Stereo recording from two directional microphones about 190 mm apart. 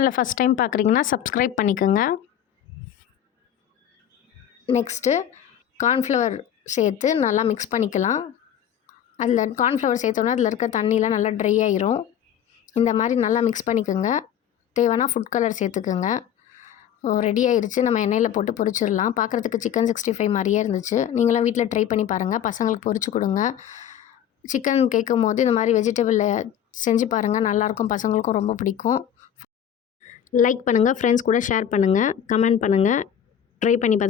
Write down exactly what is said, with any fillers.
இல்லை first time பார்க்குறீங்கன்னா subscribe பண்ணிக்கோங்க. நெக்ஸ்ட்டு கார்ன்ஃப்ளவர் சேர்த்து நல்லா மிக்ஸ் பண்ணிக்கலாம். அதில் கார்ன்ஃப்ளவர் சேர்த்தோன்னா அதில் இருக்க தண்ணியெலாம் நல்லா ட்ரை ஆயிரும். இந்த மாதிரி நல்லா மிக்ஸ் பண்ணிக்கோங்க. தேவைன்னா ஃபுட் கலர் சேர்த்துக்கோங்க. ரெடி ஆயிடுச்சு. நம்ம எண்ணெயில் போட்டு பொரிச்சிடலாம். பார்க்குறதுக்கு சிக்கன் சிக்ஸ்டி ஃபைவ் மாதிரியே இருந்துச்சு. நீங்களாம் வீட்டில் ட்ரை பண்ணி பாருங்கள். பசங்களுக்கு பொரிச்சு கொடுங்க. சிக்கன் கேட்கும் போது இந்த மாதிரி வெஜிடபிளில் செஞ்சு பாருங்கள். நல்லாயிருக்கும். பசங்களுக்கும் ரொம்ப பிடிக்கும். லைக் பண்ணுங்கள், ஃப்ரெண்ட்ஸ் கூட ஷேர் பண்ணுங்கள், கமெண்ட் பண்ணுங்கள், ட்ரை பண்ணி பார்த்து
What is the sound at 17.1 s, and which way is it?
Speech, 45° left (ahead or behind).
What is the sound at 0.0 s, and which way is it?
Speech, 45° left (ahead or behind).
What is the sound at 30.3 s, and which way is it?
Speech, 45° left (ahead or behind).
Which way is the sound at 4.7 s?
40° left (ahead or behind).